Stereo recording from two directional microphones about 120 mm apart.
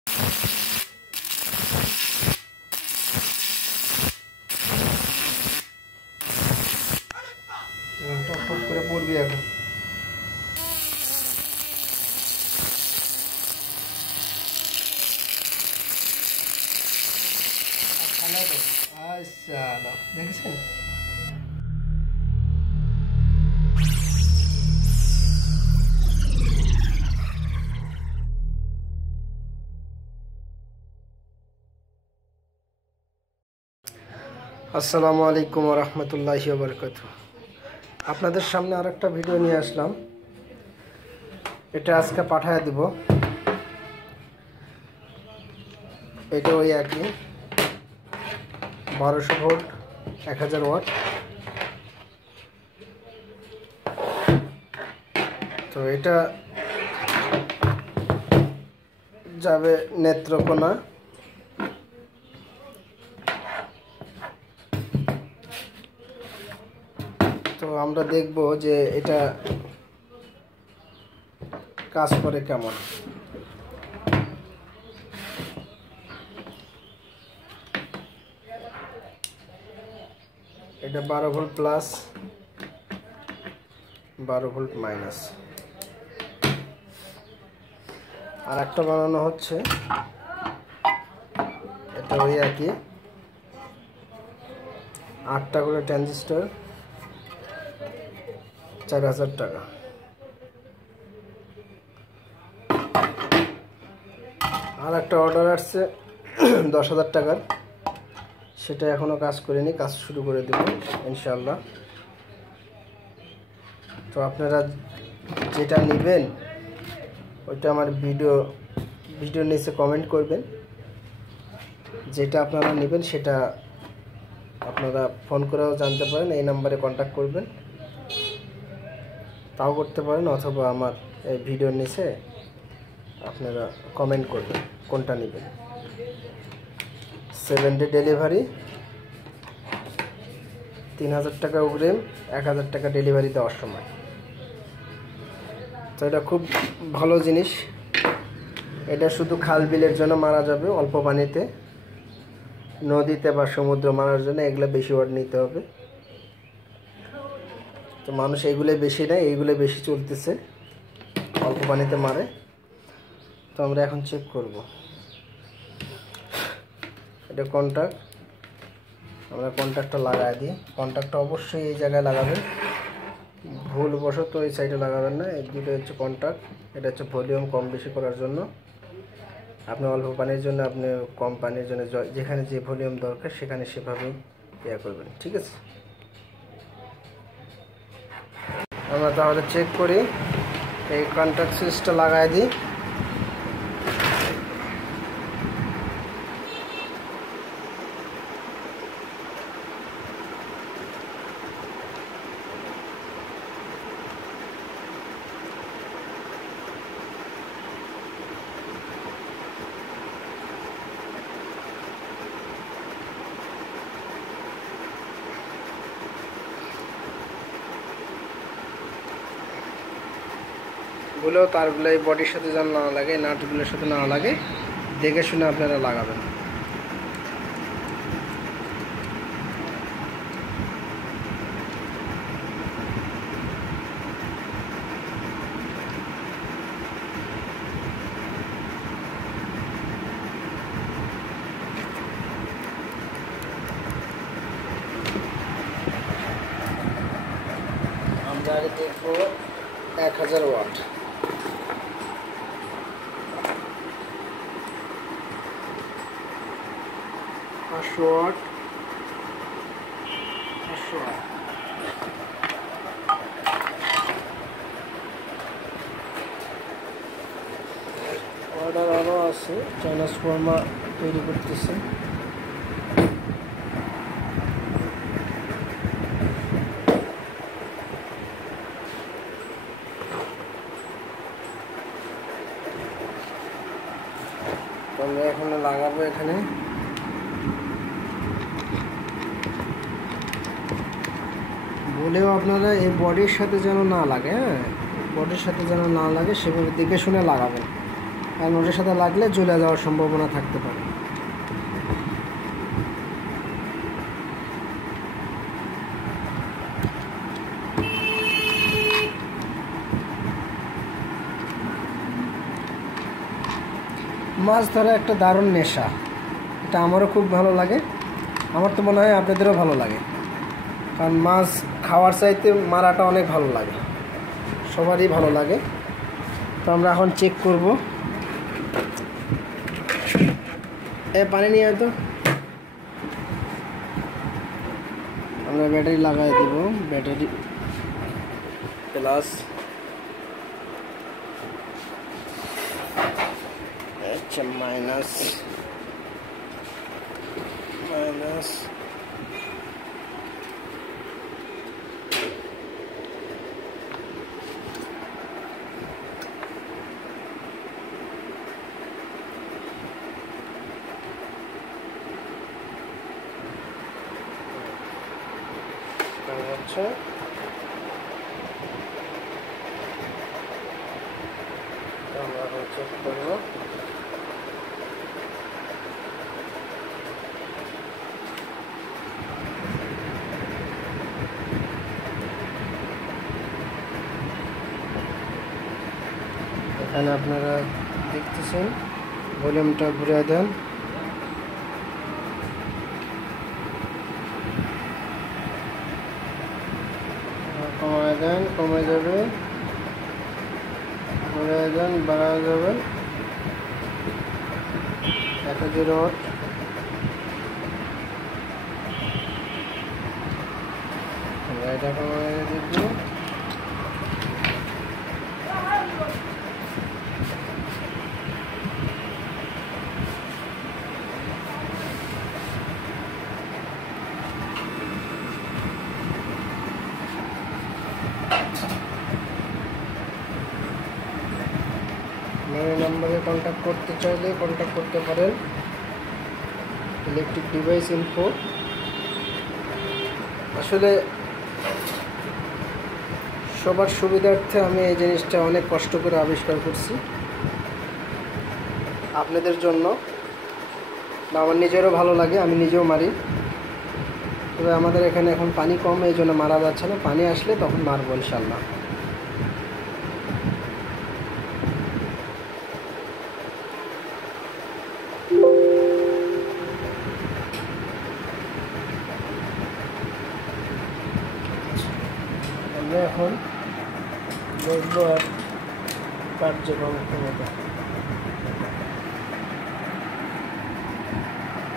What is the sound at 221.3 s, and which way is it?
Speech, 10° left (ahead or behind).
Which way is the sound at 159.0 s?
15° left (ahead or behind).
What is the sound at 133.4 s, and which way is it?
Speech, 30° left (ahead or behind).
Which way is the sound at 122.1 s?
25° left (ahead or behind).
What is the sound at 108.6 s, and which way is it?
Speech, 20° left (ahead or behind).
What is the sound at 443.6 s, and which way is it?
Speech, 15° left (ahead or behind).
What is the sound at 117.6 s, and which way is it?
Speech, 20° left (ahead or behind).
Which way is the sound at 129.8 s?
15° left (ahead or behind).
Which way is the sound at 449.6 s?
Centre (ahead or behind).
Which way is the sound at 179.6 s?
10° left (ahead or behind).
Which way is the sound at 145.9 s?
20° left (ahead or behind).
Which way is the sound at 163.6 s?
10° left (ahead or behind).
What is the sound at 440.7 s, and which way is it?
Speech, 10° left (ahead or behind).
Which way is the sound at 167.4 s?
15° left (ahead or behind).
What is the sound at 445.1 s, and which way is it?
Speech, 15° left (ahead or behind).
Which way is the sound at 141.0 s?
10° left (ahead or behind).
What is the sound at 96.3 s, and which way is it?
Speech, 30° left (ahead or behind).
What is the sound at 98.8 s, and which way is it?
Speech, 25° left (ahead or behind).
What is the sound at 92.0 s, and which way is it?
Speech, 25° right (ahead or behind).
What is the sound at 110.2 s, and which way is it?
Speech, 15° left (ahead or behind).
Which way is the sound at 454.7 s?
5° left (ahead or behind).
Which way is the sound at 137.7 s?
25° left (ahead or behind).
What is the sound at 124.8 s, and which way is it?
Speech, 20° left (ahead or behind).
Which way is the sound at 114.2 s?
20° left (ahead or behind).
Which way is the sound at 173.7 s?
10° left (ahead or behind).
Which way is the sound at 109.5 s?
30° left (ahead or behind).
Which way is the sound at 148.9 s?
20° left (ahead or behind).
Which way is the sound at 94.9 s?
15° left (ahead or behind).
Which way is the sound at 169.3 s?
25° left (ahead or behind).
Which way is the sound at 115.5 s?
25° left (ahead or behind).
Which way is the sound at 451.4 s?
10° left (ahead or behind).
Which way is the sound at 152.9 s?
15° left (ahead or behind).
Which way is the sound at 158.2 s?
30° left (ahead or behind).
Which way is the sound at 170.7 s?
10° left (ahead or behind).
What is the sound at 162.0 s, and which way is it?
A man's voice, 10° left (ahead or behind).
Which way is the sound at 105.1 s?
20° left (ahead or behind).